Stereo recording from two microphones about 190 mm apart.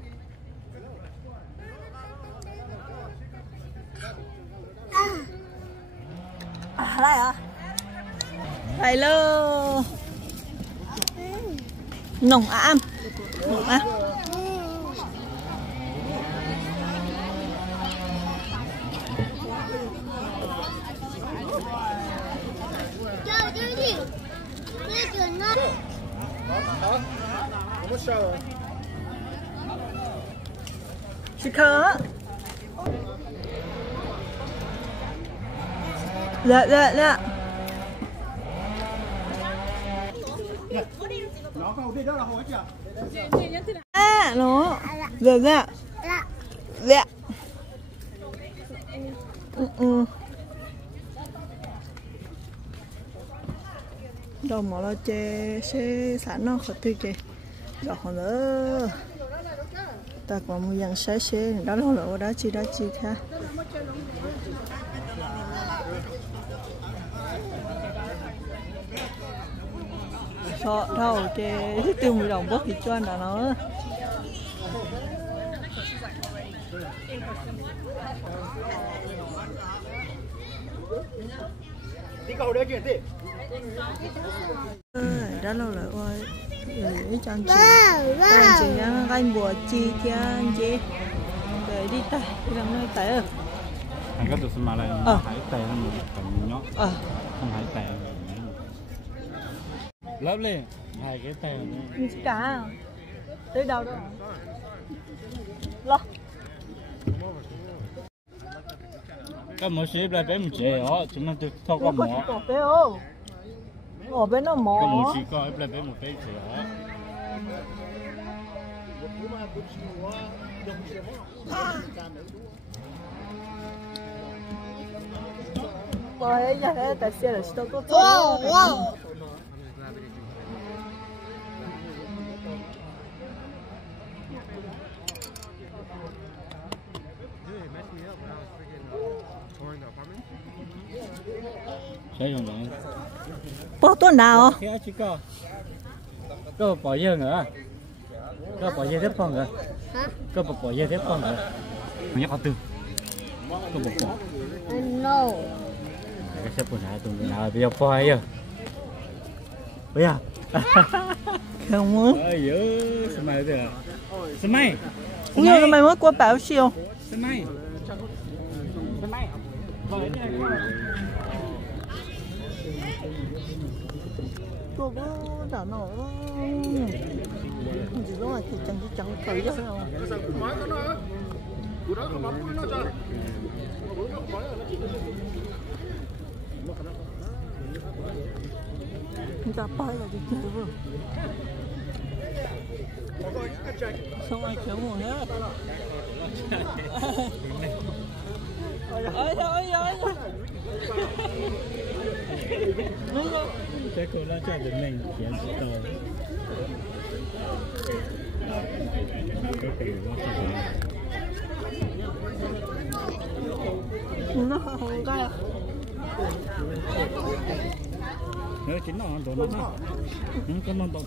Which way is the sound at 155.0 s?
10° left (ahead or behind).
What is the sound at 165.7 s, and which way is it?
Speech, centre (ahead or behind).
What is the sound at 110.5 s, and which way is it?
Speech, 35° left (ahead or behind).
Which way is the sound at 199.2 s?
30° right (ahead or behind).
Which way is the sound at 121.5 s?
20° left (ahead or behind).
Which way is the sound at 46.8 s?
10° right (ahead or behind).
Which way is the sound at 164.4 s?
45° left (ahead or behind).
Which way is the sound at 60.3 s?
20° right (ahead or behind).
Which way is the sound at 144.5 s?
35° right (ahead or behind).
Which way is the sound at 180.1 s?
5° left (ahead or behind).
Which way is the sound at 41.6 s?
55° right (ahead or behind).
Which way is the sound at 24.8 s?
65° right (ahead or behind).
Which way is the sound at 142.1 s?
40° left (ahead or behind).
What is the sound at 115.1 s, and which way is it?
A man's voice, 45° left (ahead or behind).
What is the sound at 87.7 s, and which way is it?
A child's voice, 40° left (ahead or behind).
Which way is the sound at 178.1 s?
20° right (ahead or behind).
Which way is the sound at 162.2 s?
50° left (ahead or behind).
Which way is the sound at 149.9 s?
50° right (ahead or behind).